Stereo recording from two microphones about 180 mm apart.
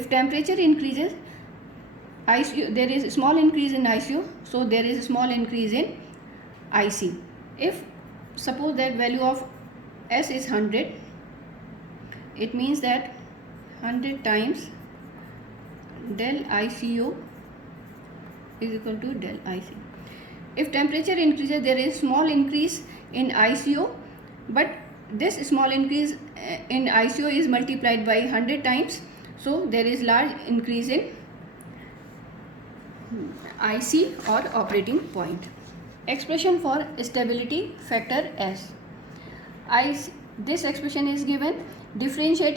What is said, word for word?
If temperature increases, I C U, there is a small increase in I C U, so there is a small increase in I C. If suppose that value of S is one hundred, it means that one hundred times del I C U is equal to del I C. If temperature increases, there is small increase in I C U, but this small increase in I C U is multiplied by one hundred times, so there is large increase in I C or operating point. Expression for stability factor S. I, this expression is given differentiating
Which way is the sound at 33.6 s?
55° right (ahead or behind).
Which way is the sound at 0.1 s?
45° right (ahead or behind).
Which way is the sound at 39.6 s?
25° right (ahead or behind).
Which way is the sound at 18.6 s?
45° right (ahead or behind).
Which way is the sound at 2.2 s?
40° right (ahead or behind).